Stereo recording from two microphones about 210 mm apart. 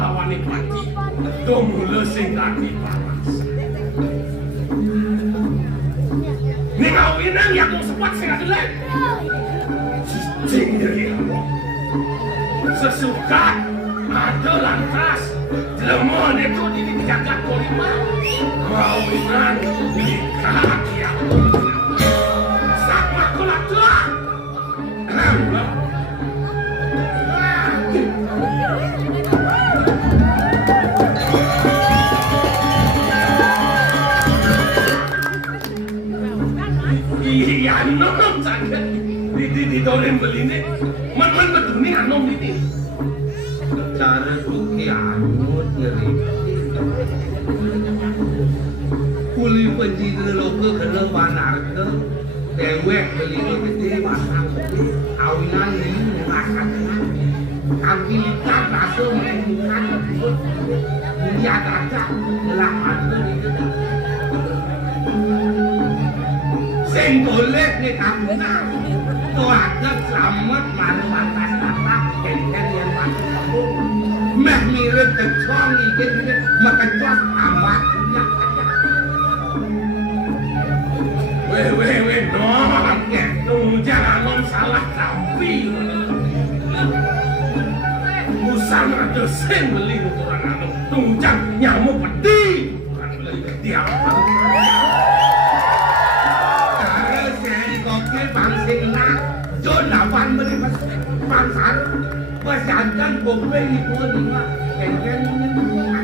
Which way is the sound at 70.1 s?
55° right (ahead or behind).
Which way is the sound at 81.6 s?
55° right (ahead or behind).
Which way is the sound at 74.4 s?
60° right (ahead or behind).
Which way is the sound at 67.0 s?
55° right (ahead or behind).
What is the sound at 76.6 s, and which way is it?
Speech, 55° right (ahead or behind).